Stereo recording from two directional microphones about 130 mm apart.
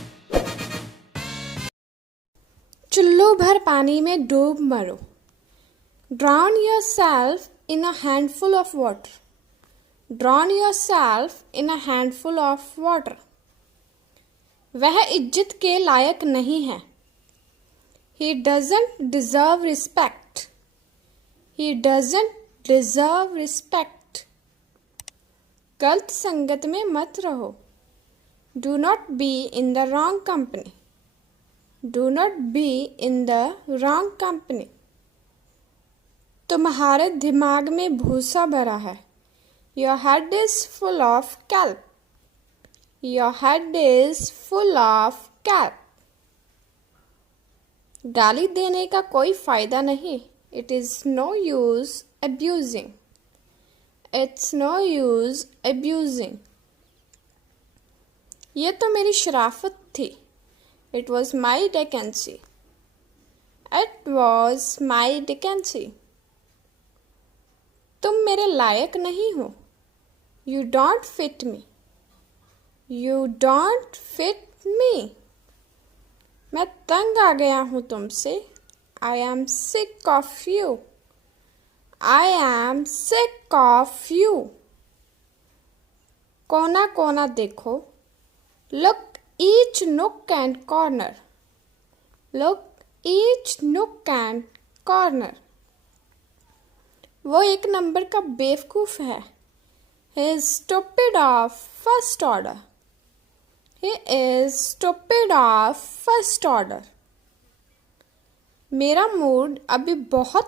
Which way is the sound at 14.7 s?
40° right (ahead or behind).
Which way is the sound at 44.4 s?
35° right (ahead or behind).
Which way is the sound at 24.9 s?
Centre (ahead or behind).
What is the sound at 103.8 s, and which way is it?
Speech, 35° right (ahead or behind).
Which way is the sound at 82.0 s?
35° right (ahead or behind).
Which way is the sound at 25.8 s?
35° right (ahead or behind).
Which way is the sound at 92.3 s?
30° right (ahead or behind).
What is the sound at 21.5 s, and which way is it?
A woman's voice, 40° right (ahead or behind).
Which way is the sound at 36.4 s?
35° right (ahead or behind).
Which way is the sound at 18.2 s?
35° right (ahead or behind).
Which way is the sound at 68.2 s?
35° right (ahead or behind).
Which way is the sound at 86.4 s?
35° right (ahead or behind).